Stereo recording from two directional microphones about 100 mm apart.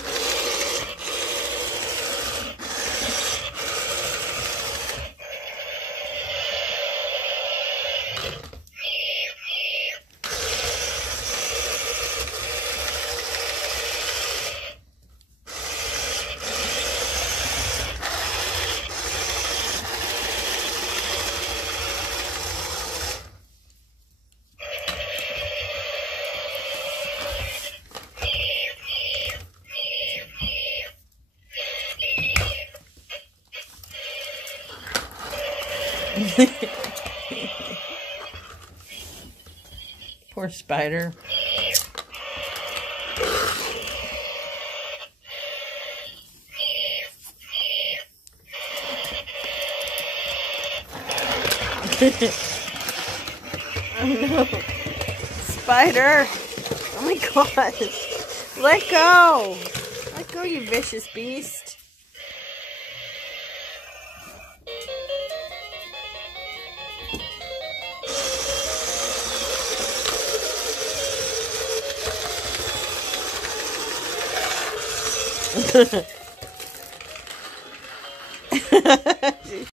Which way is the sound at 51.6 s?
5° left (ahead or behind).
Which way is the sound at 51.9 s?
5° right (ahead or behind).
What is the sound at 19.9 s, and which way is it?
Vehicle, 25° right (ahead or behind).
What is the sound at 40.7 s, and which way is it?
Speech, 5° left (ahead or behind).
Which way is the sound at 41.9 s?
Centre (ahead or behind).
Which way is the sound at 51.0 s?
25° right (ahead or behind).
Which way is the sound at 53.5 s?
40° right (ahead or behind).